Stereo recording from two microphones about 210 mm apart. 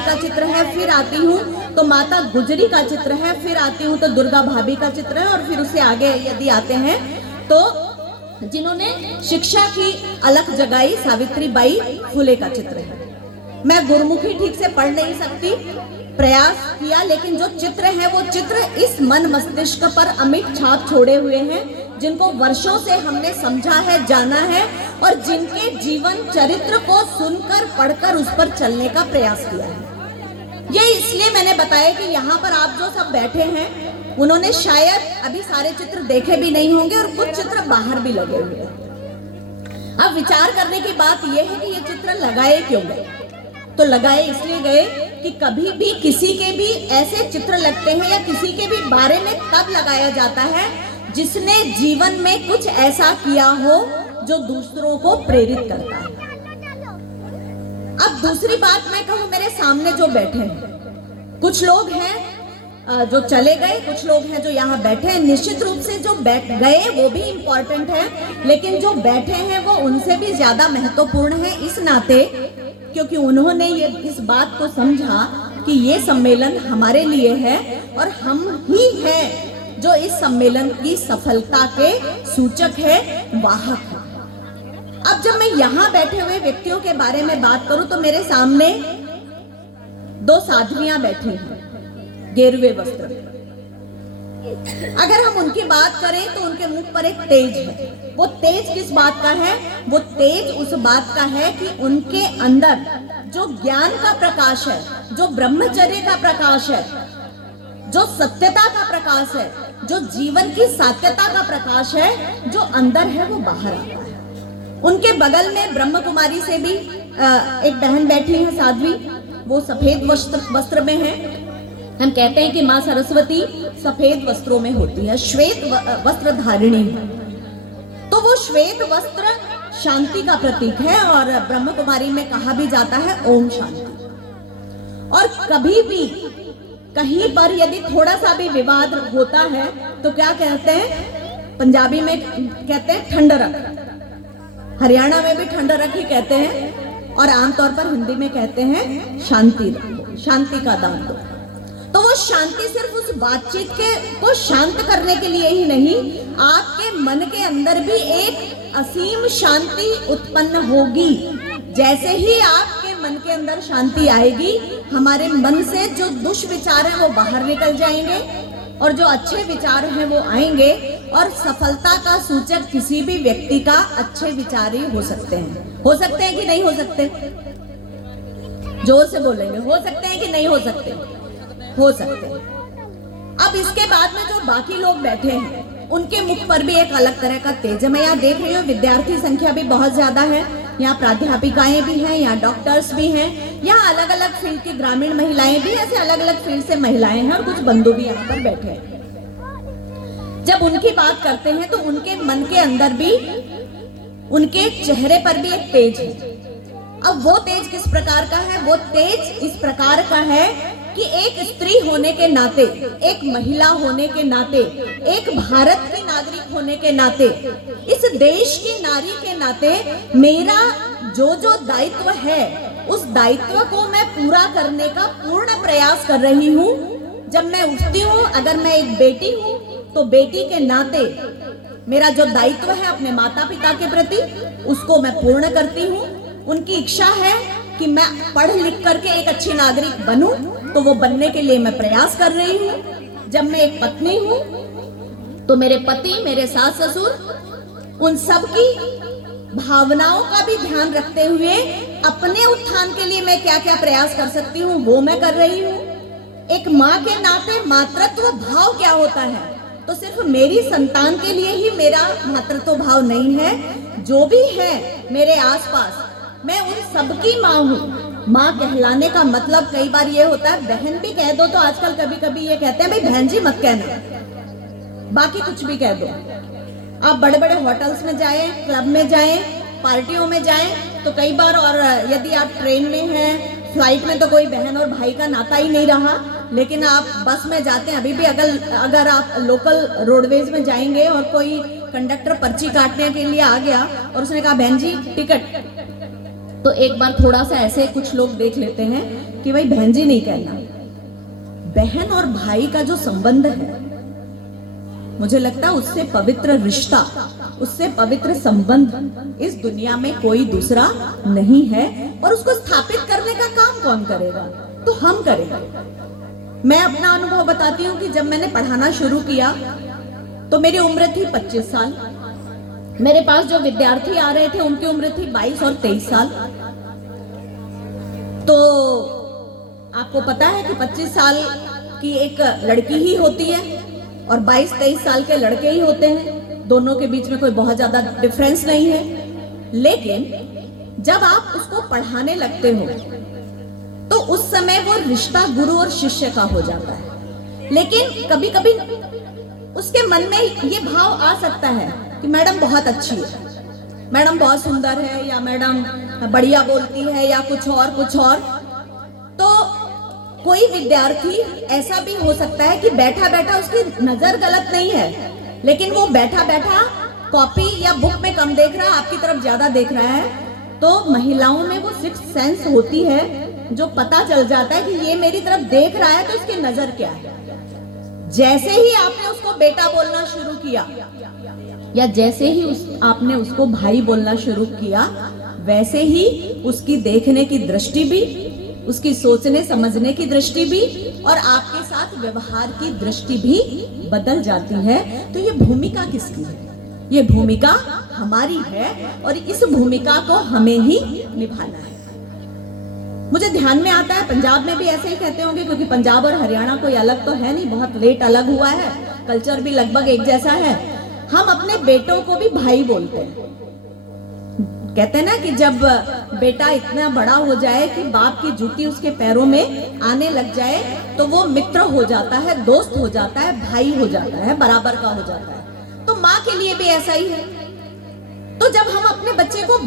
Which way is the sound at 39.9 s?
45° right (ahead or behind).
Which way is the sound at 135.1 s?
45° right (ahead or behind).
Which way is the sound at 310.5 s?
45° right (ahead or behind).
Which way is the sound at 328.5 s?
45° right (ahead or behind).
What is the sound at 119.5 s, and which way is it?
A woman's voice, 45° right (ahead or behind).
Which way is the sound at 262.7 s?
45° right (ahead or behind).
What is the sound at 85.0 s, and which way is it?
A woman's voice, 45° right (ahead or behind).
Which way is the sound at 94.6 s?
40° right (ahead or behind).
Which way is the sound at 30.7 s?
45° right (ahead or behind).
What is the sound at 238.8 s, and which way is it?
A woman's voice, 45° right (ahead or behind).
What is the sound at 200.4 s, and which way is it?
A woman's voice, 45° right (ahead or behind).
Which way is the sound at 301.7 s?
45° right (ahead or behind).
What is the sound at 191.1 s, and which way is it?
A woman's voice, 45° right (ahead or behind).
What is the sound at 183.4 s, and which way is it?
A woman's voice, 45° right (ahead or behind).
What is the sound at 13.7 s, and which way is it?
A woman's voice, 45° right (ahead or behind).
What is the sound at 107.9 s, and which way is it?
A woman's voice, 45° right (ahead or behind).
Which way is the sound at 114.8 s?
45° right (ahead or behind).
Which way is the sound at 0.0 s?
45° right (ahead or behind).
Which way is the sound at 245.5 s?
45° right (ahead or behind).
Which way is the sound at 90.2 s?
45° right (ahead or behind).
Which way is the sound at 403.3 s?
45° right (ahead or behind).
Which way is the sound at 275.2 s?
45° right (ahead or behind).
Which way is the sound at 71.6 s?
45° right (ahead or behind).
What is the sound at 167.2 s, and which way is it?
A woman's voice, 45° right (ahead or behind).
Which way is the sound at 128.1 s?
45° right (ahead or behind).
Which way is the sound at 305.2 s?
45° right (ahead or behind).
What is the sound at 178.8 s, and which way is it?
A woman's voice, 45° right (ahead or behind).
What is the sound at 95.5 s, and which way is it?
A woman's voice, 45° right (ahead or behind).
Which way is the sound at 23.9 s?
45° right (ahead or behind).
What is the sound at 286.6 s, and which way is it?
A woman's voice, 45° right (ahead or behind).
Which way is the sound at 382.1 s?
45° right (ahead or behind).